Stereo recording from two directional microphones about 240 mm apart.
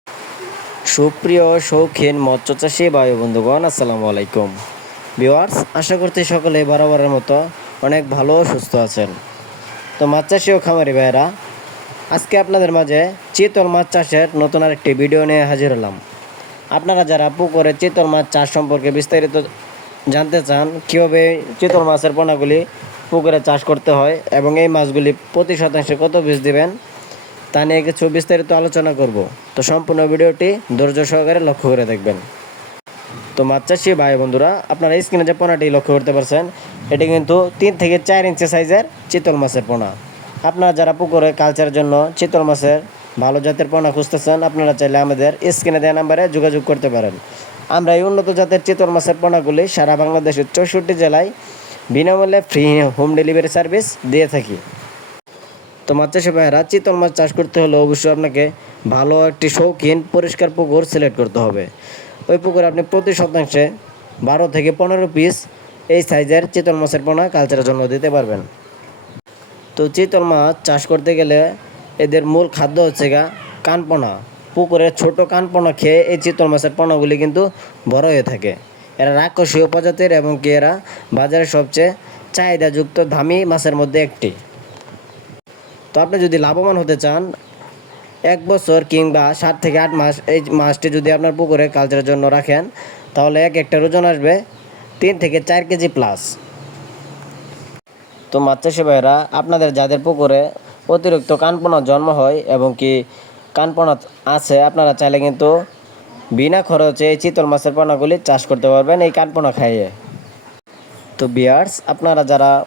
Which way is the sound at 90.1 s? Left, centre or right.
Left.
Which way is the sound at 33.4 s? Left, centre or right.
Left.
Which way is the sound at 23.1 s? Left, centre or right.
Left.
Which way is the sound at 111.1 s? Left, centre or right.
Left.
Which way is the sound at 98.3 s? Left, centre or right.
Left.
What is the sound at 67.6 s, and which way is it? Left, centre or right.
Speech, left.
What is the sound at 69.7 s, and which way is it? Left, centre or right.
Speech, left.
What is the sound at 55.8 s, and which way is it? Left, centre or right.
Speech, left.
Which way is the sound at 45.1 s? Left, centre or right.
Left.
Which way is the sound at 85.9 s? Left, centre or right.
Left.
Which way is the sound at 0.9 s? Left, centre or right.
Left.